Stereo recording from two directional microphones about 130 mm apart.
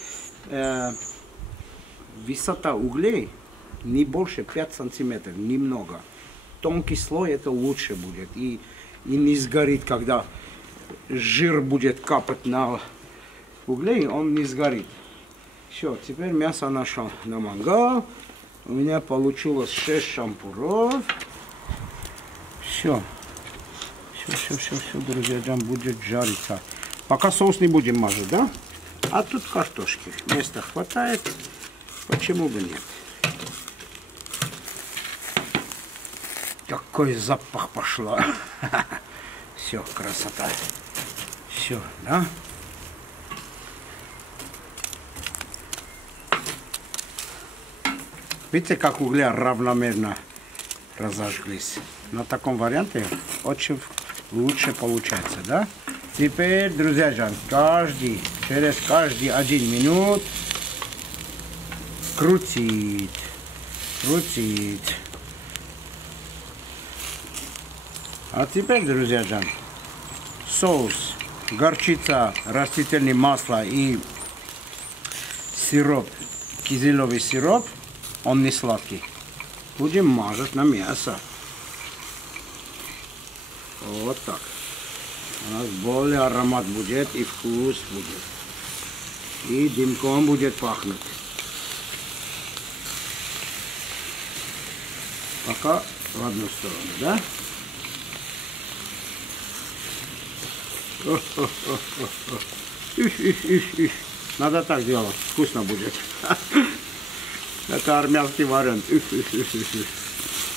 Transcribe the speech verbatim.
Высота углей не больше пять сантиметров, немного. Тонкий слой это лучше будет и, и не сгорит, когда жир будет капать на углей, он не сгорит. Все, теперь мясо наше на мангал. У меня получилось шесть шампуров. Все. Все, все, все, все, друзья, там будет жариться. Пока соус не будем мазать, да? А тут картошки. Места хватает. Почему бы нет? Какой запах пошло. Все, красота. Все, да? Видите, как угля равномерно разожглись. На таком варианте очень лучше получается, да? Теперь, друзья, каждый, через каждый один минут крутить, крутить. А теперь, друзья, соус, горчица, растительное масло и сироп, кизиловый сироп, он не сладкий. Будем мазать на мясо. Вот так. У нас более аромат будет и вкус будет. И дымком будет пахнуть. Пока в одну сторону, да? Надо так делать, вкусно будет. Это армянский вариант.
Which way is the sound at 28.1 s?
50° right (ahead or behind).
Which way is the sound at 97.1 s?
10° right (ahead or behind).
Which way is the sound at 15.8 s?
5° right (ahead or behind).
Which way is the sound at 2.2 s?
10° right (ahead or behind).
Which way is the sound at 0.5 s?
Centre (ahead or behind).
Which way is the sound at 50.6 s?
5° right (ahead or behind).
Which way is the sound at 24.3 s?
15° right (ahead or behind).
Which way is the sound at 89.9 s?
Centre (ahead or behind).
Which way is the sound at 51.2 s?
Centre (ahead or behind).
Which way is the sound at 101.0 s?
25° right (ahead or behind).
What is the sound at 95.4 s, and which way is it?
Frying, 20° right (ahead or behind).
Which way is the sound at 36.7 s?
10° right (ahead or behind).